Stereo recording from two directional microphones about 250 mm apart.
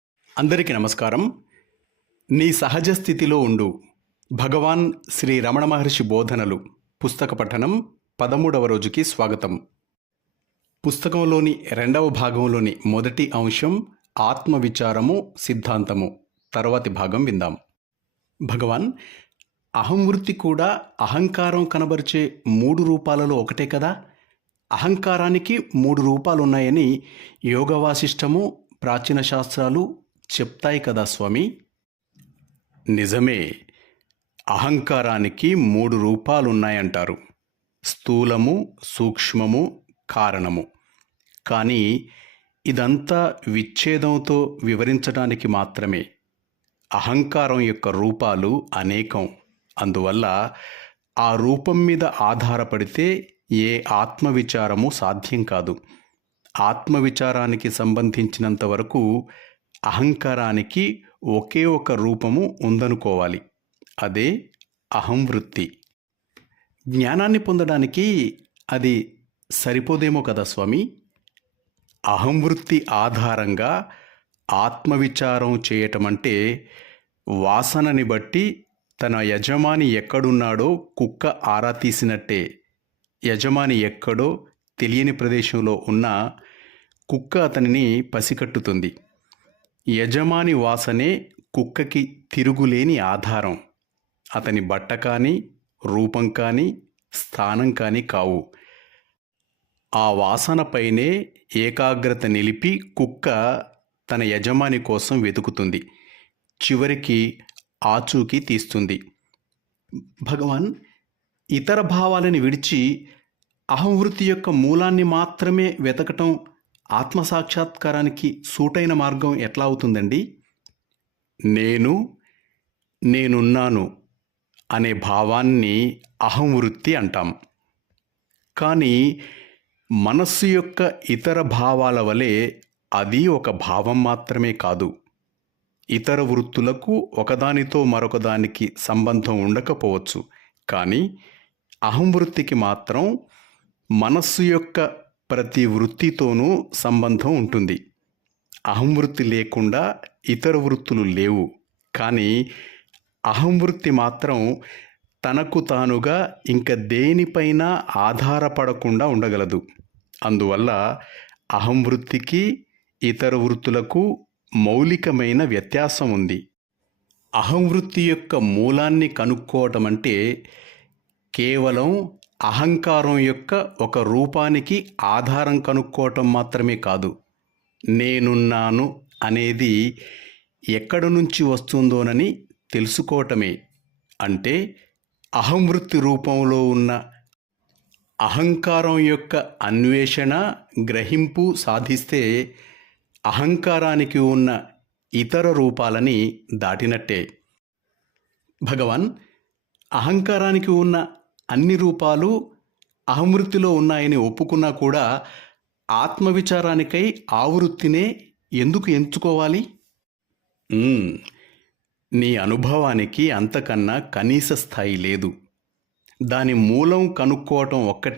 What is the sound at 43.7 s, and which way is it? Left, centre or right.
Speech, right.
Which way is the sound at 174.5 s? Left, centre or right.
Right.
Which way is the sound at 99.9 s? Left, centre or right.
Right.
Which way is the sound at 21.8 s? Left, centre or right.
Right.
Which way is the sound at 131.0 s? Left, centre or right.
Right.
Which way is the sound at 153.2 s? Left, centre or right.
Right.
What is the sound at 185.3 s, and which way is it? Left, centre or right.
Speech, right.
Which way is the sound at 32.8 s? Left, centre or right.
Right.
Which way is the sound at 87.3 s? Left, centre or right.
Right.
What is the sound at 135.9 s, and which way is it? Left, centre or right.
Speech, right.